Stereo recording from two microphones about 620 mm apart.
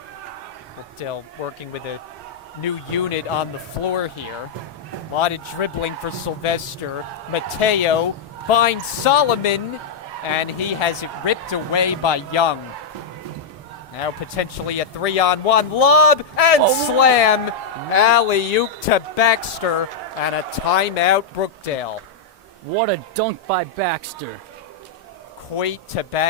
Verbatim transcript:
Oakdale working with a new unit on the floor here. A lot of dribbling for Sylvester. Mateo finds Solomon, and he has it ripped away by Young. Now potentially a three-on-one lob and oh. slam. Alley-oop to Baxter, and a timeout, Brookdale. What a dunk by Baxter. Coit to Baxter.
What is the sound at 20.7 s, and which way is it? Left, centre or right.
Speech, left.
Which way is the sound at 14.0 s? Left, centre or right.
Left.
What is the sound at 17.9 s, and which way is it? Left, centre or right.
Speech, left.